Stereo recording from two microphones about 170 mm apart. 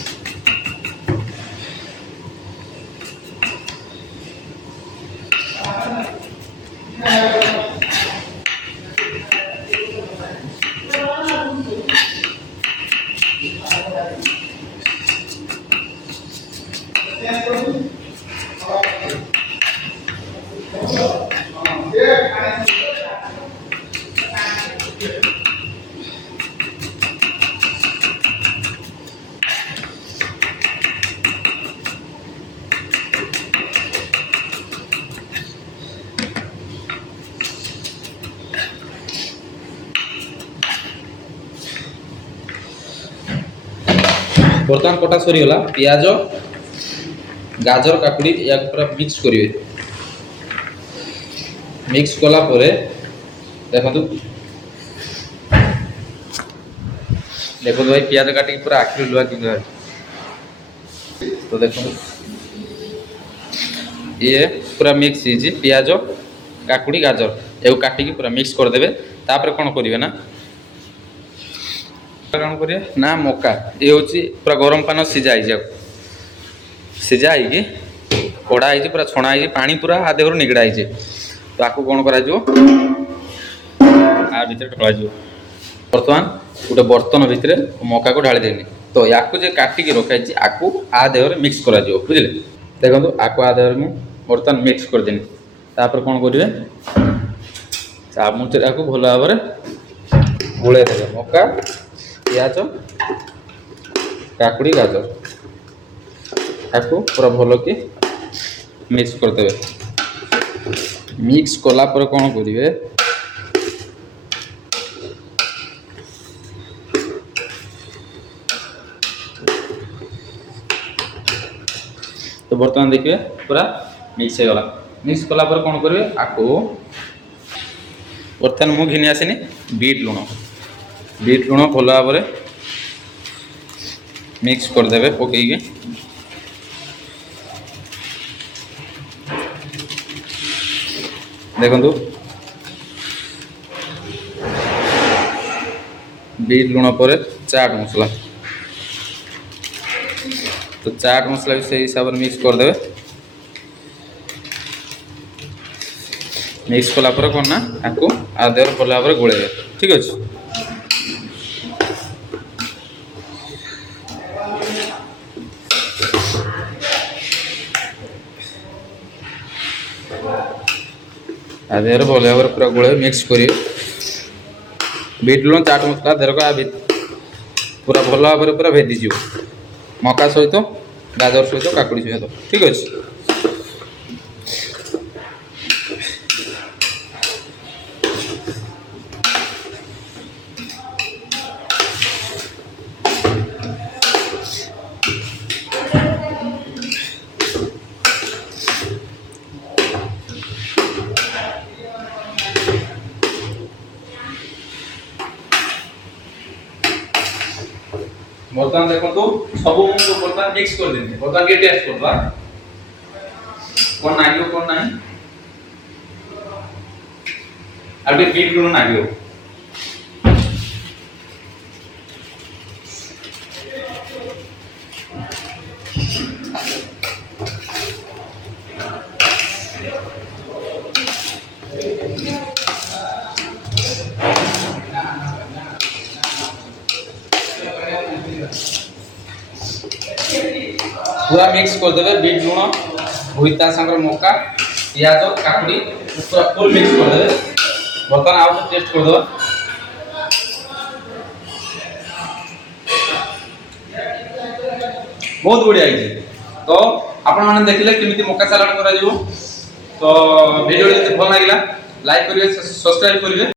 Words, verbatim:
बर्तमान कटा सरीगला पियाज गाजर काकुड़ी या पूरा मिक्स करिवे मिक्स कला परे देखंतु देखो भाई पियाज काटी पूरा आखिर लुआ कि तो देखो ये पूरा मिक्स हिजी पियाज काकुड़ी गाजर एगो काटी की पूरा मिक्स कर देबे तापर कोन करिवे ना कौन करिए ना मका ये हूँ पूरा गरम पान सीझा ही सीझा ही कड़ा ही पूरा छणा ही पानी पूरा आ देहर निगड़ा ही तो आपको कौन करा ढला बर्तमान गोटे बर्तन भितर मका को ढाली देनी तो या काटिकी रखाई आपको आ देहर मिक्स करा बुझे देखो आपको आ देहर मुझे बर्तमान मिक्स करदेनी तापर कौन करेंगे चामच आपको भल भाव गोले देवे मका पियाज काकुड़ी गाजर आपको पूरा भल कि मिक्स करदे मिक्स कला पर कौन करेंगे तो बर्तमान देखिए पूरा मिक्स हो गला मिक्स कला पर कौन करेंगे आपको बर्तमान मुझे घिनी आसनी बीट लुण बीट लुण भल भाव मिक्स करदे पकईके देखु बीट लुण पर चाट मसला तो चाट मसला भी से हिसाब से मिक्स करदे मिक्स कला पर कौन ना आपको आधे भल भाव गोले ठीक अच्छे आधे भल भाव पूरा गोले मिक्स करिए बीट लुण चाट मसला देर पूरा भल भाव पूरा भेदी मका सहित गाजर सहित काकुड़ी सहित ठीक अच्छे बर्तमान देखो सब मुझे बर्तमान मिक्स कर देंगे बर्तमान के टेस्ट करवा कौन नागियो कौन नहीं अभी बीट लुण नागियो पूरा मिक्स कर देवे बीट लुण भुईता संगर मका पियाज काकुड़ी पूरा फुल मिक्स कर देवे बर्तमान आउ टेस्ट कर दो बहुत बढ़िया है तो आपण माने देखिले केमिति मका सलाड करा जिवो तो वीडियो जति भल लागिला लाइक करिवे सब्सक्राइब करिवे।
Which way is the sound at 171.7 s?
10° right (ahead or behind).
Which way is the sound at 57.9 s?
Centre (ahead or behind).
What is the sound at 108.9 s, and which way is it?
Speech, 40° right (ahead or behind).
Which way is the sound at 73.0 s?
15° right (ahead or behind).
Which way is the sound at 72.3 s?
Centre (ahead or behind).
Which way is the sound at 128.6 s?
15° right (ahead or behind).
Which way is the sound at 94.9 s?
Centre (ahead or behind).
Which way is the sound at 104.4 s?
15° right (ahead or behind).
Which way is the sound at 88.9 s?
15° right (ahead or behind).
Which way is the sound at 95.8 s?
25° right (ahead or behind).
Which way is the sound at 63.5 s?
15° right (ahead or behind).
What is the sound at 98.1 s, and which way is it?
Speech, 20° right (ahead or behind).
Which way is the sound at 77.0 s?
15° right (ahead or behind).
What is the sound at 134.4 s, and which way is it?
Speech, 5° right (ahead or behind).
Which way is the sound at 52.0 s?
25° right (ahead or behind).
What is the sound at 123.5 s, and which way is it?
A man's voice, 20° right (ahead or behind).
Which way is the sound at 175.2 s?
15° right (ahead or behind).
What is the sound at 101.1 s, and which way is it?
Speech, 15° right (ahead or behind).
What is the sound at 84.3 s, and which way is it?
A man's voice, 5° right (ahead or behind).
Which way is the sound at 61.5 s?
10° left (ahead or behind).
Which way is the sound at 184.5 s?
15° right (ahead or behind).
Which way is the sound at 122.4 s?
35° right (ahead or behind).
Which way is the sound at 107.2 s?
15° right (ahead or behind).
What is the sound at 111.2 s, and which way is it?
Speech, 20° right (ahead or behind).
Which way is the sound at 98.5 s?
30° right (ahead or behind).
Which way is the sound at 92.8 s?
20° right (ahead or behind).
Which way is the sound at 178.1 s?
15° right (ahead or behind).